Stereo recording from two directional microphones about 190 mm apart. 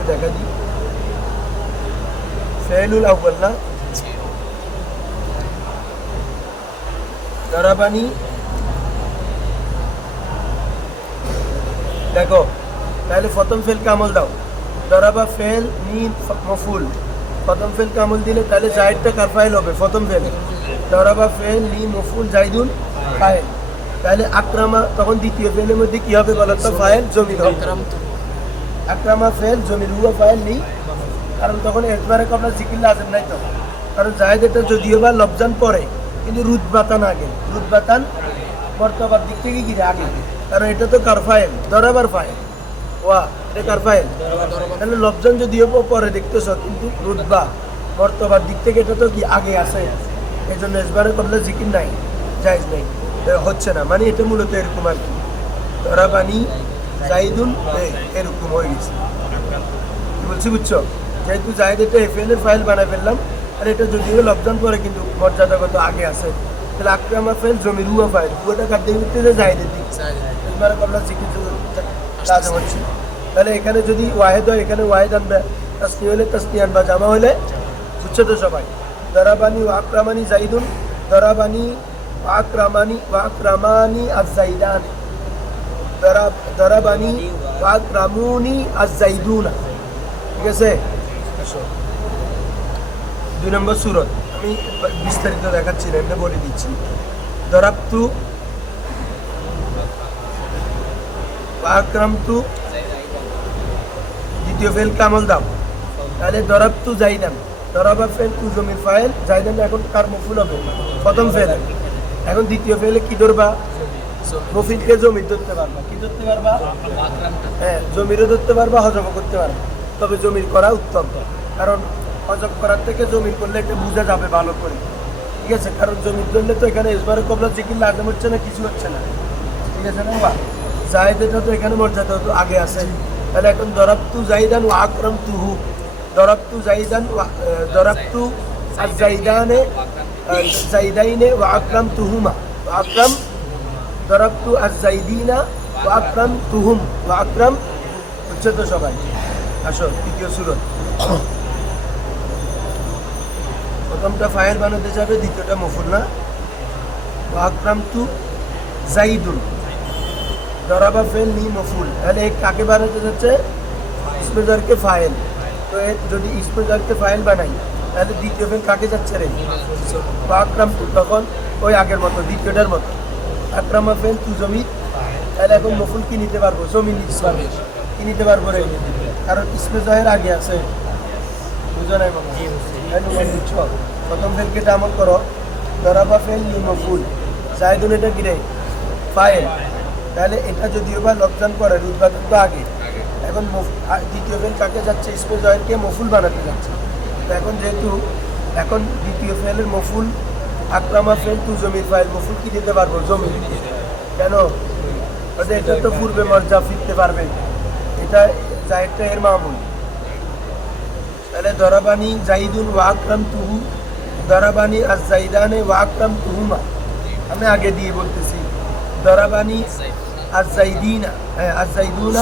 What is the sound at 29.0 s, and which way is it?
Speech, 20° right (ahead or behind).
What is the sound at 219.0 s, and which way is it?
Speech, 5° right (ahead or behind).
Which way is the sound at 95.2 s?
5° right (ahead or behind).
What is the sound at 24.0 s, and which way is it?
A man's voice, 5° right (ahead or behind).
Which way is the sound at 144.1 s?
10° right (ahead or behind).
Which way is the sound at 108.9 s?
10° right (ahead or behind).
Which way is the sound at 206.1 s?
10° right (ahead or behind).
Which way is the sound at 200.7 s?
5° right (ahead or behind).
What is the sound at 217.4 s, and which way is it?
Speech, centre (ahead or behind).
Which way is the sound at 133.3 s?
10° right (ahead or behind).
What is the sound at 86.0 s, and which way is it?
A man's voice, 15° right (ahead or behind).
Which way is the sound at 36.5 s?
10° right (ahead or behind).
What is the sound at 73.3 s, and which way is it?
A man's voice, 10° right (ahead or behind).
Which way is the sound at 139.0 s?
15° right (ahead or behind).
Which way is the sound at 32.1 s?
10° right (ahead or behind).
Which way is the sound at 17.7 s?
10° right (ahead or behind).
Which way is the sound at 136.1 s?
5° right (ahead or behind).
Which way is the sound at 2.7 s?
Centre (ahead or behind).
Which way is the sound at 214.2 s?
5° right (ahead or behind).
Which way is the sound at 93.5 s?
5° right (ahead or behind).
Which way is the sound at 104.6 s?
Centre (ahead or behind).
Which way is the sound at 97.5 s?
5° right (ahead or behind).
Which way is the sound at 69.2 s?
10° right (ahead or behind).